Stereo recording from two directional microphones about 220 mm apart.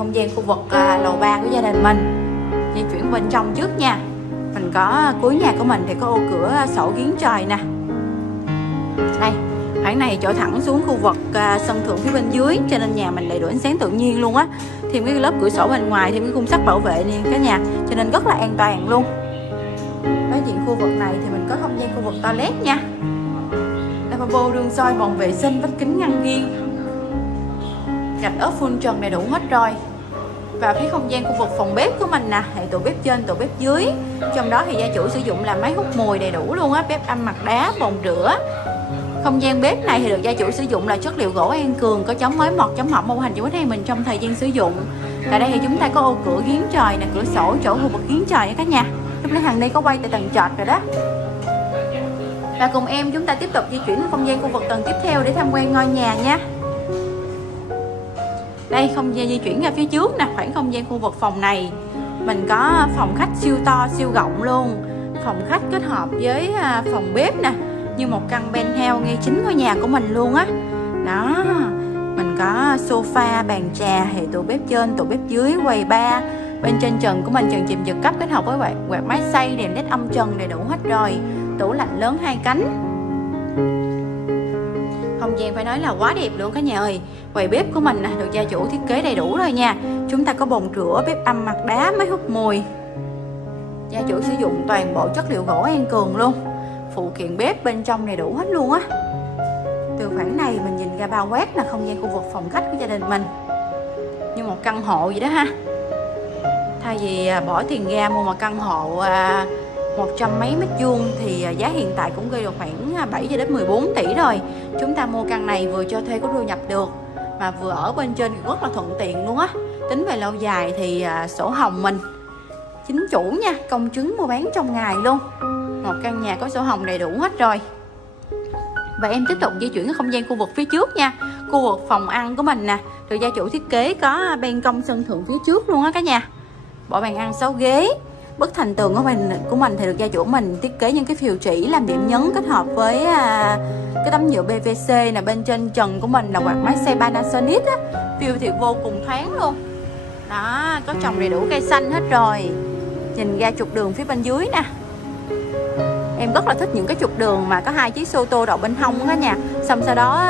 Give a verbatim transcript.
Không gian khu vực lầu ba của gia đình mình. Di chuyển bên trong trước nha. Mình có cuối nhà của mình thì có ô cửa sổ kiến trời nè. Đây, khoảng này chỗ thẳng xuống khu vực sân thượng phía bên dưới, cho nên nhà mình đầy đủ ánh sáng tự nhiên luôn á. Thêm cái lớp cửa sổ bên ngoài, thêm cái khung sắt bảo vệ nha cả nhà, cho nên rất là an toàn luôn. Đối diện khu vực này thì mình có không gian khu vực toilet nha. Lavabo, đường soi, bồn vệ sinh, vách kính ngăn nghiêng, gạch ốp phun trần đầy đủ hết rồi. Và phía không gian khu vực phòng bếp của mình nè, hệ tủ bếp trên, tủ bếp dưới. Trong đó thì gia chủ sử dụng là máy hút mùi đầy đủ luôn á, bếp âm mặt đá, bồn rửa. Không gian bếp này thì được gia chủ sử dụng là chất liệu gỗ An Cường, có chấm mới mọt, chấm hỏng mô hình cho khách hàng mình trong thời gian sử dụng. Tại đây thì chúng ta có ô cửa giếng trời nè, cửa sổ chỗ khu vực giếng trời nha các nhà. Lúc nãy hàng đây có quay tại tầng trệt rồi đó. Và cùng em chúng ta tiếp tục di chuyển đến không gian khu vực tầng tiếp theo để tham quan ngôi nhà nha. Đây, không gian di chuyển ra phía trước nè, khoảng không gian khu vực phòng này mình có phòng khách siêu to, siêu rộng luôn. Phòng khách kết hợp với phòng bếp nè, như một căn penthouse ngay chính ngôi nhà của mình luôn á. Đó, mình có sofa, bàn trà, hệ tủ bếp trên, tủ bếp dưới, quầy bar. Bên trên trần của mình trần chìm giật cấp kết hợp với quạt máy xay, đèn led âm trần đầy đủ hết rồi. Tủ lạnh lớn hai cánh. Không gian phải nói là quá đẹp luôn cả nhà ơi. Quầy bếp của mình nè, được gia chủ thiết kế đầy đủ rồi nha. Chúng ta có bồn rửa, bếp âm mặt đá, máy hút mùi. Gia chủ sử dụng toàn bộ chất liệu gỗ An Cường luôn. Phụ kiện bếp bên trong đầy đủ hết luôn á. Từ khoảng này mình nhìn ra bao quát là không gian khu vực phòng khách của gia đình mình, như một căn hộ vậy đó ha. Thay vì bỏ tiền ra mua một căn hộ một trăm mấy mét vuông thì giá hiện tại cũng rơi được khoảng bảy đến mười bốn tỷ rồi. Chúng ta mua căn này vừa cho thuê có thu nhập được, mà vừa ở bên trên rất là thuận tiện luôn á. Tính về lâu dài thì sổ hồng mình chính chủ nha, công chứng mua bán trong ngày luôn. Một căn nhà có sổ hồng đầy đủ hết rồi. Và em tiếp tục di chuyển cái không gian khu vực phía trước nha. Khu vực phòng ăn của mình nè, được gia chủ thiết kế có ban công sân thượng phía trước luôn á cả nhà. Bỏ bàn ăn sáu ghế. Bức thành tường của mình của mình thì được gia chủ mình thiết kế những cái phều chỉ làm điểm nhấn kết hợp với à, cái tấm nhựa pê vê xê nè. Bên trên trần của mình là quạt máy xay Panasonic á, phều thì vô cùng thoáng luôn. Đó, có trồng đầy đủ cây xanh hết rồi. Nhìn ra trục đường phía bên dưới nè. Em rất là thích những cái trục đường mà có hai chiếc ô tô đậu bên hông cả nhà. Xong sau đó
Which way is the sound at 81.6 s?
5° left (ahead or behind).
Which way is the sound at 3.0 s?
Centre (ahead or behind).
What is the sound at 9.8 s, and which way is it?
A woman's voice, centre (ahead or behind).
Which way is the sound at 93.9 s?
5° left (ahead or behind).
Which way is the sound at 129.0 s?
5° left (ahead or behind).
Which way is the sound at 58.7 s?
Centre (ahead or behind).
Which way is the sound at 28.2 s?
5° left (ahead or behind).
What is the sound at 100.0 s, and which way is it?
A woman's voice, 10° left (ahead or behind).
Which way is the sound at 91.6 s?
5° left (ahead or behind).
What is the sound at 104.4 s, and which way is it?
A woman's voice, 5° left (ahead or behind).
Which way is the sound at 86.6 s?
5° right (ahead or behind).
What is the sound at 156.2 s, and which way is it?
A woman's voice, 5° left (ahead or behind).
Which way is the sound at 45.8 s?
5° left (ahead or behind).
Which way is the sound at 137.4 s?
5° left (ahead or behind).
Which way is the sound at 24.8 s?
5° left (ahead or behind).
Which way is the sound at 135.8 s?
5° right (ahead or behind).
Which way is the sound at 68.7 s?
Centre (ahead or behind).